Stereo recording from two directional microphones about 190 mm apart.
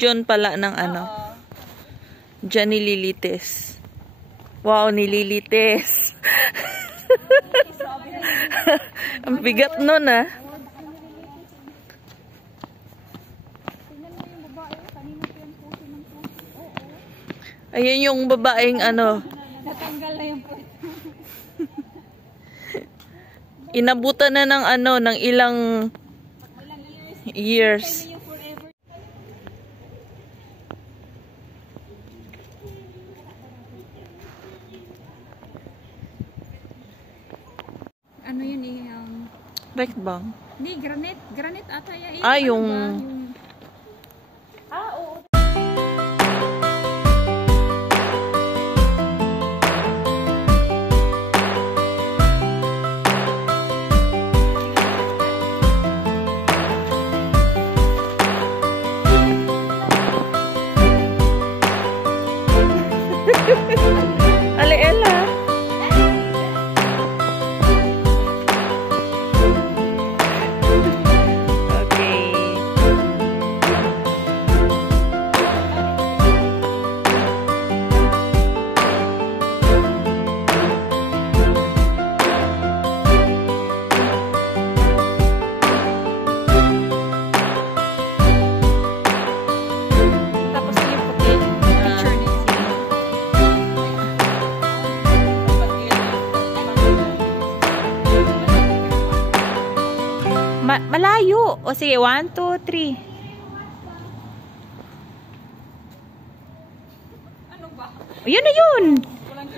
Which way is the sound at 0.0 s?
5° right (ahead or behind).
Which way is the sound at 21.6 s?
5° left (ahead or behind).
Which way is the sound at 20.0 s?
40° right (ahead or behind).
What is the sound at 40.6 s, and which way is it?
A woman's voice, 65° left (ahead or behind).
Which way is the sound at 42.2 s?
5° right (ahead or behind).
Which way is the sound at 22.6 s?
15° left (ahead or behind).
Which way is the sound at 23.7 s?
Centre (ahead or behind).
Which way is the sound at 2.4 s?
5° left (ahead or behind).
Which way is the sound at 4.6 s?
10° left (ahead or behind).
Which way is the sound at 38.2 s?
55° left (ahead or behind).